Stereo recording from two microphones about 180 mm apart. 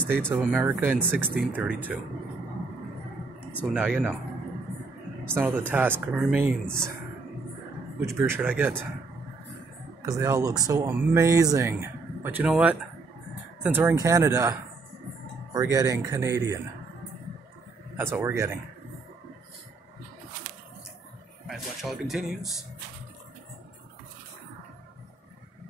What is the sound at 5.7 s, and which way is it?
Speech, 10° right (ahead or behind).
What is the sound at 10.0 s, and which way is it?
Speech, 15° right (ahead or behind).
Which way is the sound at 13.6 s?
10° right (ahead or behind).